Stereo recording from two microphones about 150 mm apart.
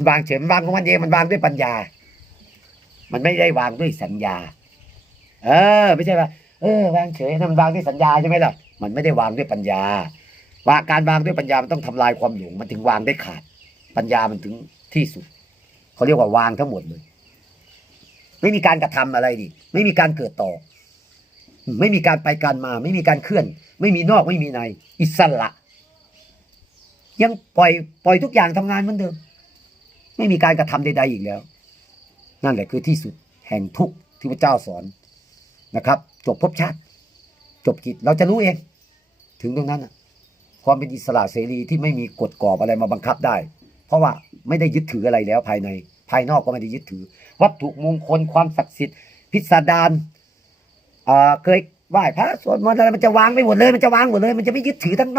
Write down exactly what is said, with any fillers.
วางเฉยมันวางของมันเองมันวางด้วยปัญญามันไม่ได้วางด้วยสัญญาเออไม่ใช่ว่าเออวางเฉยมันวางด้วยสัญญาใช่ไหมล่ะมันไม่ได้วางด้วยปัญญาว่าการวางด้วยปัญญามันต้องทำลายความหลงมันถึงวางได้ขาดปัญญามันถึงที่สุดเขาเรียกว่าวางทั้งหมดเลยไม่มีการกระทำอะไรดิไม่มีการเกิดต่อไม่มีการไปการมาไม่มีการเคลื่อนไม่มีนอกไม่มีในอิสระยังปล่อยปล่อยทุกอย่างทำงานเหมือนเดิมไม่มีการกระทำใดๆอีกแล้วนั่นแหละคือที่สุดแห่งทุกข์ที่พระเจ้าสอนนะครับจบภพชาติจบกิจเราจะรู้เองถึงตรงนั้นความเป็นอิสระเสรีที่ไม่มีกฎกรอบอะไรมาบังคับได้เพราะว่าไม่ได้ยึดถืออะไรแล้วภายในภายนอกก็ไม่ได้ยึดถือวัตถุมงคลความศักดิ์สิทธิ์พิสดารเอ่อเคยไหว้พระสวดมนต์อะไรมันจะวางไปหมดเลยมันจะวางหมดเลยมันจะไม่ยึดถือทั้งนอก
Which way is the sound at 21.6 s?
20° left (ahead or behind).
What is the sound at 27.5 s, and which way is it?
Speech, 15° left (ahead or behind).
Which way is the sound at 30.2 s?
20° left (ahead or behind).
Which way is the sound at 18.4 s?
15° left (ahead or behind).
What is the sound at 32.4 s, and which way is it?
A man's voice, 15° left (ahead or behind).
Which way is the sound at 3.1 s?
5° left (ahead or behind).